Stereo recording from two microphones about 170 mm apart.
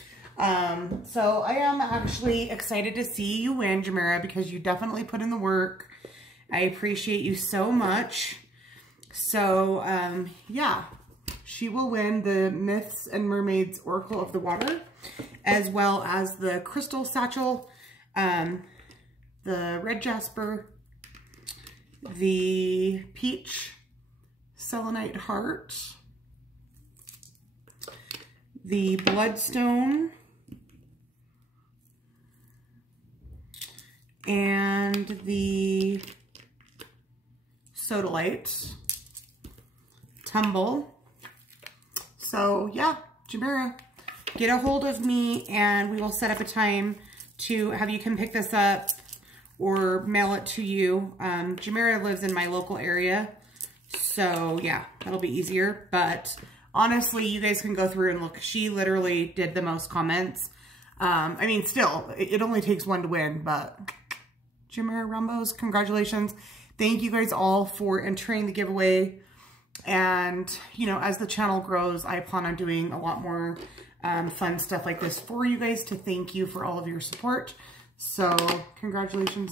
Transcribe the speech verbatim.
Um, so I am actually excited to see you win, Jamira, because you definitely put in the work. I appreciate you so much. So, um, yeah, she will win the Myths and Mermaids Oracle of the Water, as well as the Crystal Satchel, um, the Red Jasper, the Peach Selenite Heart, the Bloodstone, and the Sodalite Tumble. So yeah, Jamira, get a hold of me and we will set up a time to have you come pick this up or mail it to you. Um, Jamira lives in my local area, so yeah, that'll be easier. But honestly, you guys can go through and look. She literally did the most comments. Um, I mean, still, it only takes one to win, but Jamira Rumbos, congratulations. Thank you guys all for entering the giveaway. And, you know, as the channel grows, I plan on doing a lot more um, fun stuff like this for you guys to thank you for all of your support. So, congratulations.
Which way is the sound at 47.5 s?
5° right (ahead or behind).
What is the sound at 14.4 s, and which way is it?
Speech, 5° right (ahead or behind).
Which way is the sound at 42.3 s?
10° left (ahead or behind).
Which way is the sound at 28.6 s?
5° right (ahead or behind).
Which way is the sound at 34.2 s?
10° right (ahead or behind).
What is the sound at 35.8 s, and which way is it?
Crumpling, 40° right (ahead or behind).